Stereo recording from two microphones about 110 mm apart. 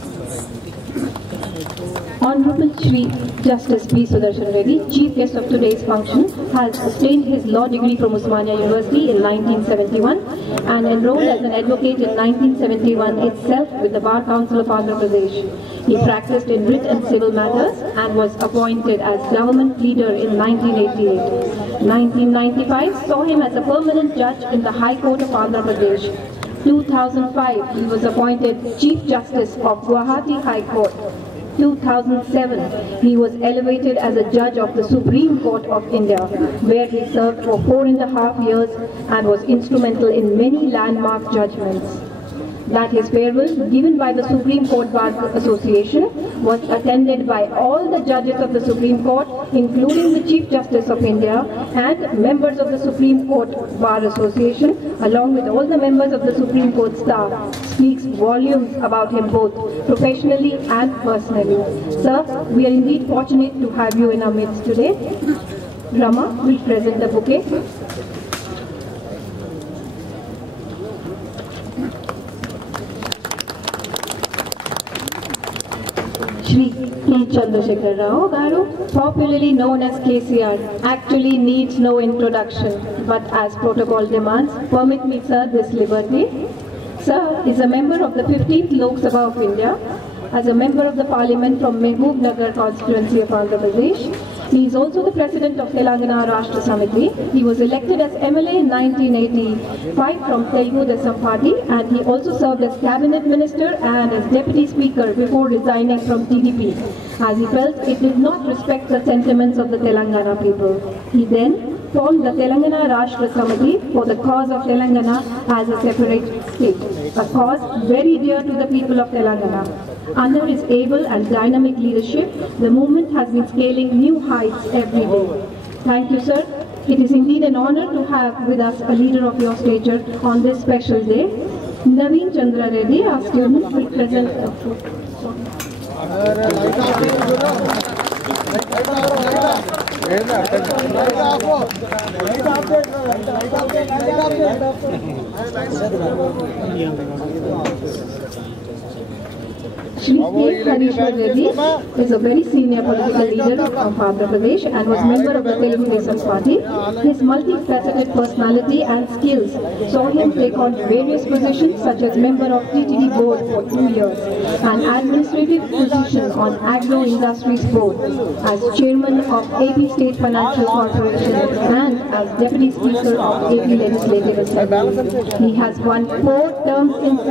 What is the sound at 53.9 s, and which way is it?
A woman's voice, 25° left (ahead or behind).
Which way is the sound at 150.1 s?
35° left (ahead or behind).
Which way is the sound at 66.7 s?
30° left (ahead or behind).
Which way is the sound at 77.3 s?
50° left (ahead or behind).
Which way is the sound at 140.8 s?
45° left (ahead or behind).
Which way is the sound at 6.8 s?
45° left (ahead or behind).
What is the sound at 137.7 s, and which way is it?
Run, 55° right (ahead or behind).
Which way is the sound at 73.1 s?
50° right (ahead or behind).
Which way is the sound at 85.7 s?
40° left (ahead or behind).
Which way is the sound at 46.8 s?
25° left (ahead or behind).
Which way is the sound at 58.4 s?
25° left (ahead or behind).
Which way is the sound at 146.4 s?
45° left (ahead or behind).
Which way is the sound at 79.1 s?
45° left (ahead or behind).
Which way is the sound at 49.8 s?
10° left (ahead or behind).